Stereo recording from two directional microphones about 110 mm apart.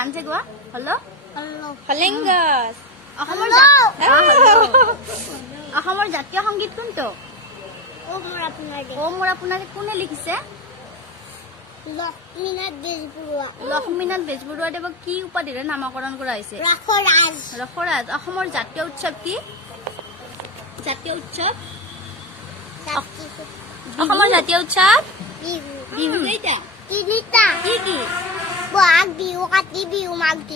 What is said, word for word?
আনছে গোয়া হলো হলো হলেঙ্গাস অসমৰ অসমৰ জাতীয় সংগীত কোনটো ও মোৰ আপোনাৰ ও মোৰ আপোনাৰ কোনে লিখিছে লক্ষ্মীনাথ বেজবৰুৱা লক্ষ্মীনাথ বেজবৰুৱা দেৱক কি উপাধিৰে নামকৰণ কৰা হৈছে ৰসৰাজ ৰসৰাজ অসমৰ জাতীয় উৎসৱ কি জাতীয় উৎসৱ অসমৰ জাতীয় উৎসৱ বিহু বিহু কেইটা তিনিটা কি কি বহাগ বিহু কাতি বিহু মাঘ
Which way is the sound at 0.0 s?
20° right (ahead or behind).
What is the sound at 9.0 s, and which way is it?
A woman's voice, 20° right (ahead or behind).